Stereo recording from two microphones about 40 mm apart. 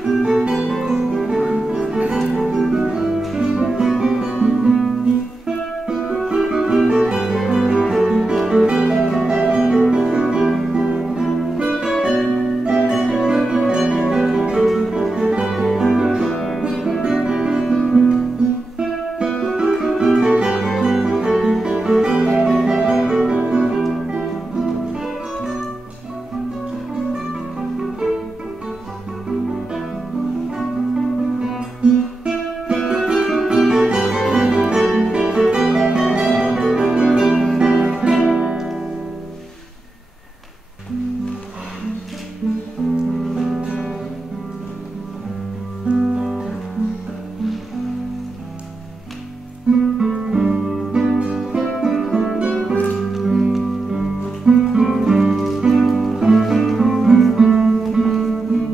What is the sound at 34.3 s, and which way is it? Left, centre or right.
Music, centre.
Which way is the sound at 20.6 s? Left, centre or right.
Centre.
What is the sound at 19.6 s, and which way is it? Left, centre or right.
Music, centre.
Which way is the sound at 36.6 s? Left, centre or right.
Centre.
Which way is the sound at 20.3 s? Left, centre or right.
Right.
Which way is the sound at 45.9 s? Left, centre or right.
Right.